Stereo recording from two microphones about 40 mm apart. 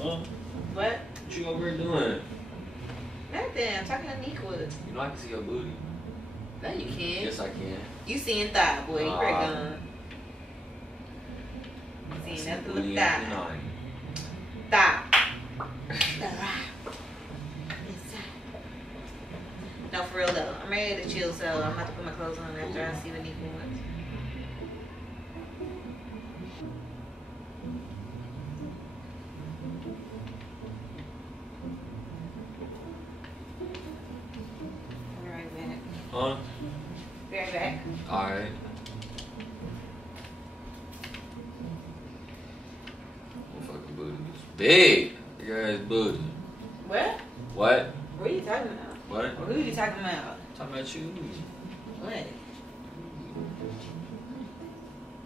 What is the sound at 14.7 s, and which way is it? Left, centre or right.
Speech, right.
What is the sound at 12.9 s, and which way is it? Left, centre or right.
A woman's voice, centre.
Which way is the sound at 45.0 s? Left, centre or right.
Centre.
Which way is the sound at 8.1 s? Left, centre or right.
Right.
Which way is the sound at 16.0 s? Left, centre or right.
Centre.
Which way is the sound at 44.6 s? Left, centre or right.
Centre.